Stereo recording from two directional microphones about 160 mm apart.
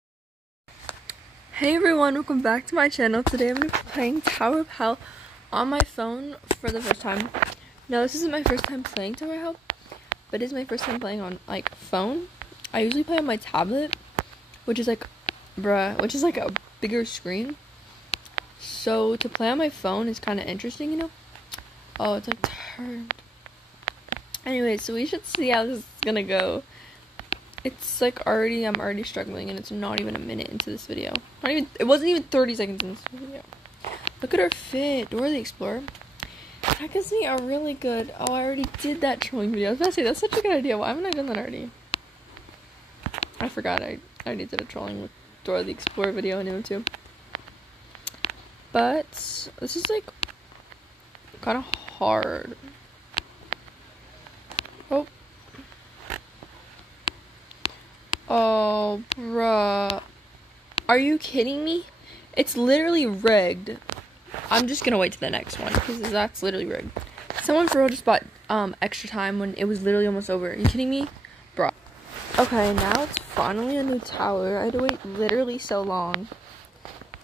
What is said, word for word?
Hey everyone, welcome back to my channel. Today I'm going to be playing Tower of Hell on my phone for the first time. Now this isn't my first time playing Tower of Hell, but it is my first time playing on like phone. I usually play on my tablet, which is like, bruh, which is like a bigger screen. So to play on my phone is kind of interesting, you know? Oh, it's like turned. Anyway, so we should see how this is gonna go. It's like already, I'm already struggling, and it's not even a minute into this video. Not even, it wasn't even thirty seconds in this video. Look at her fit, Dora the Explorer. That gives me a really good, oh, I already did that trolling video. I was about to say, that's such a good idea. Why haven't I done that already? I forgot, I, I already did a trolling with Dora the Explorer video in it too. But, this is like, kind of hard. Oh. Oh, bruh. Are you kidding me? It's literally rigged. I'm just gonna wait to the next one, because that's literally rigged. Someone for real just bought um, extra time when it was literally almost over. Are you kidding me? Bruh. Okay, now it's finally a new tower. I had to wait literally so long.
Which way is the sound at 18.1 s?
45° left (ahead or behind).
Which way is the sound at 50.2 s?
40° left (ahead or behind).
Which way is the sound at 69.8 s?
10° left (ahead or behind).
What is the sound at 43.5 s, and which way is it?
Speech, centre (ahead or behind).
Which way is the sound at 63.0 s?
15° left (ahead or behind).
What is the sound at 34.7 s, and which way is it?
Speech, 5° left (ahead or behind).